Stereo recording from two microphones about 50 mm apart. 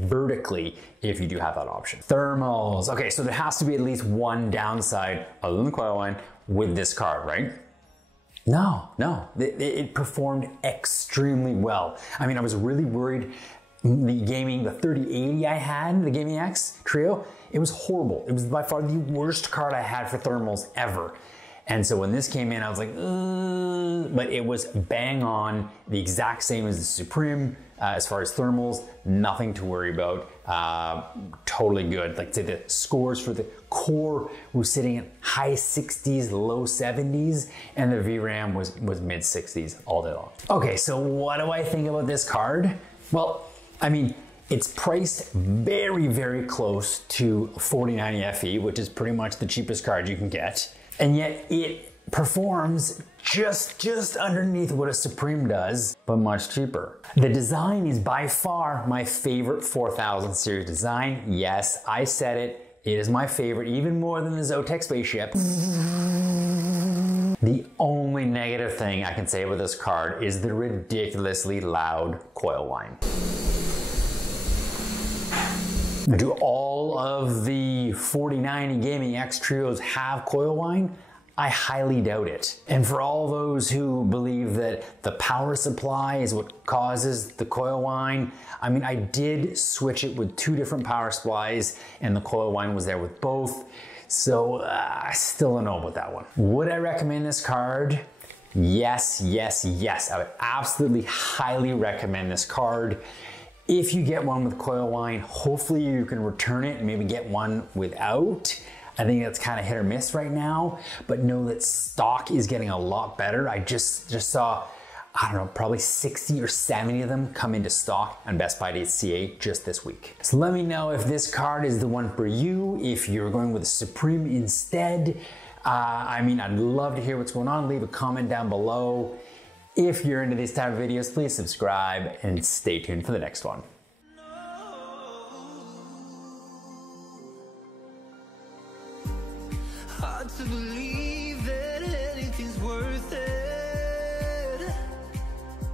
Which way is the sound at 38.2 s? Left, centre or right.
Centre.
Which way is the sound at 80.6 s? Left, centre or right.
Left.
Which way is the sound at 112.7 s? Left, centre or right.
Left.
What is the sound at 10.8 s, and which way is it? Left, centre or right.
Speech, centre.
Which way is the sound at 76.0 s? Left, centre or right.
Centre.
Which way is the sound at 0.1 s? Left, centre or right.
Centre.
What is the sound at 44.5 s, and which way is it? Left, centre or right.
Speech, centre.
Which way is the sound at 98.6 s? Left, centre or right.
Left.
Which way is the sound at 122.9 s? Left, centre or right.
Centre.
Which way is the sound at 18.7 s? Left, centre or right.
Left.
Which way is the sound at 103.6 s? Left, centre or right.
Centre.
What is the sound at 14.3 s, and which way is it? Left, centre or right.
Speech, left.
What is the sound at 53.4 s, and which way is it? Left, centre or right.
Speech, centre.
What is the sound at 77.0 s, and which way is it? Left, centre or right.
Speech, left.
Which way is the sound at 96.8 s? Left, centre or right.
Centre.